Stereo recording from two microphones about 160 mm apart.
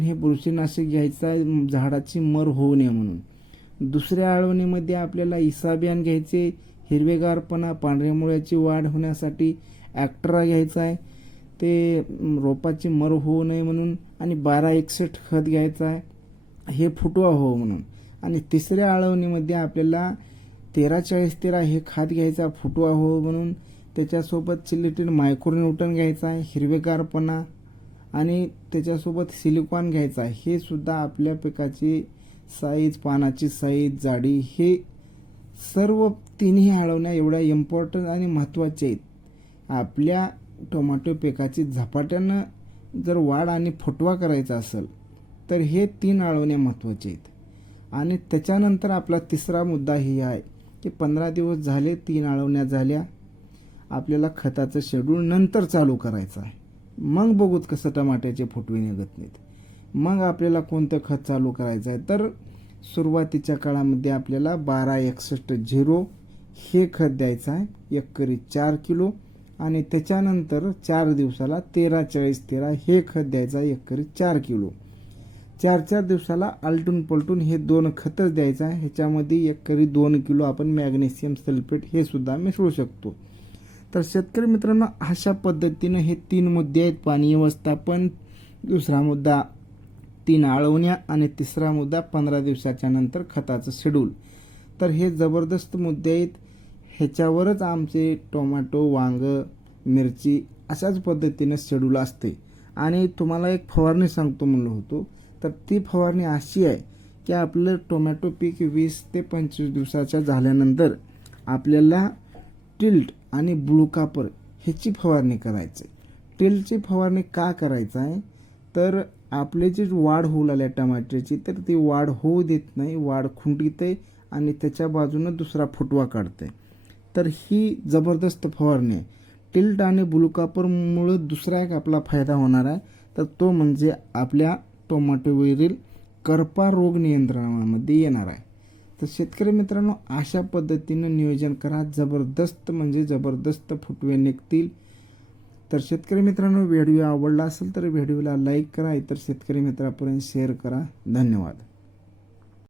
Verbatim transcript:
हे बुरशीनाशक घ्यायचं झाडाची मर होऊ नये म्हणून. दुसऱ्या आळवणीमध्ये आपल्याला इसाबियान घ्यायचे, हिरवेगारपणा पांढऱ्या मुळ्याची वाढ होण्यासाठी. ॲक्ट्रा घ्यायचा आहे ते रोपाची मर होऊ नये म्हणून. आणि बारा एकसष्ट खत घ्यायचा आहे हे फुटवा हो म्हणून. आणि तिसऱ्या आळवणीमध्ये आपल्याला तेरा चाळीस तेरा हे खत घ्यायचा फुटवा हो म्हणून. त्याच्यासोबत सिलिटेड मायक्रोन्यूटन घ्यायचा आहे हिरवेगारपणा आणि त्याच्यासोबत सिलिकॉन घ्यायचा आहे. हे सुद्धा आपल्या पिकाची साईज, पानाची साईज, जाडी हे सर्व तिन्ही आळवण्या एवढ्या इम्पॉर्टंट आणि महत्त्वाच्या आहेत. आपल्या टोमॅटो पिकाची झपाट्यानं जर वाढ आणि फुटवा करायचा असेल तर हे तीन आळवण्या महत्त्वाचे आहेत. आणि त्याच्यानंतर आपला तिसरा मुद्दा हे आहे की पंधरा दिवस झाले, तीन आळवण्या झाल्या, आपल्याला खताचं शेड्यूल नंतर चालू करायचं आहे. मग बघूत कसं टमाट्याचे फुटवे निघत नाहीत. मग आपल्याला कोणतं खत चालू करायचं आहे तर सुरुवातीच्या काळामध्ये आपल्याला बारा एकसष्ट झिरो हे खत द्यायचं आहे एकरी चार किलो. आणि त्याच्यानंतर चार दिवसाला तेरा चाळीस तेरा हे खत द्यायचं आहे एकरी चार किलो. चार चार दिवसाला आलटून पलटून हे दोन खतच द्यायचं आहे. ह्याच्यामध्ये एकरी दोन किलो आपण मॅग्नेशियम सल्फेट हे सुद्धा मिसळू शकतो. तर शेतकरी मित्रांनो, अशा पद्धतीनं हे तीन मुद्दे आहेत: पाणी व्यवस्थापन, दुसरा मुद्दा तीन आळवण्या आणि तिसरा मुद्दा पंधरा दिवसाच्या नंतर खताचं शेड्यूल. तर हे जबरदस्त मुद्दे आहेत. ह्याच्यावरच आमचे टोमॅटो, वांग, मिरची अशाच पद्धतीनं शेड्यूल असते. आणि तुम्हाला एक फवारणी सांगतो म्हणलं होतो, तर ती फवारणी अशी आहे की आपलं टोमॅटो पीक वीस ते पंचवीस दिवसाच्या झाल्यानंतर आपल्याला टिल्ट आणि ब्लू कापर ह्याची फवारणी करायची. टिल्टची फवारणी का करायचं आहे तर आपली जी वाढ होऊ लागली टमाट्याची तर ती वाढ होऊ देत नाही, वाढ खुंटीते आणि त्याच्या बाजूनं दुसरा फुटवा काढते. तर ही जबरदस्त फवारणी आहे. टिल्ट आणि ब्लू कापरमुळे दुसरा एक आपला फायदा होणार आहे, तर तो म्हणजे आपल्या टोमॅटोवरील करपा रोग नियंत्रणामध्ये येणार आहे. तर शेतकरी मित्रांनो, अशा पद्धतीनं नियोजन करा. जबरदस्त म्हणजे जबरदस्त फुटवे निघतील. तर शेतकरी मित्रांनो, व्हिडिओ आवडला असेल तर व्हिडिओला लाईक करा, इतर शेतकरी मित्रांपर्यंत शेअर करा. धन्यवाद.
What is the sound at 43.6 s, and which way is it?
Speech, 30° left (ahead or behind).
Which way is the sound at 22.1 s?
30° left (ahead or behind).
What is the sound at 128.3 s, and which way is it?
Speech, 30° left (ahead or behind).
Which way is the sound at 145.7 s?
25° left (ahead or behind).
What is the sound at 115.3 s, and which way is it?
Speech, 45° left (ahead or behind).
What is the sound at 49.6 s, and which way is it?
Speech, 30° left (ahead or behind).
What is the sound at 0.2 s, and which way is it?
Speech, 30° left (ahead or behind).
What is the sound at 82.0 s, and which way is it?
Speech, 30° left (ahead or behind).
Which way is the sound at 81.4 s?
40° left (ahead or behind).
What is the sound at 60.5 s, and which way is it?
Speech, 55° left (ahead or behind).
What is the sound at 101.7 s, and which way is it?
Speech, 35° left (ahead or behind).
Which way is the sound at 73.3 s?
50° left (ahead or behind).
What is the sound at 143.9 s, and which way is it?
Speech, 40° left (ahead or behind).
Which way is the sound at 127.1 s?
15° left (ahead or behind).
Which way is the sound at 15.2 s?
55° left (ahead or behind).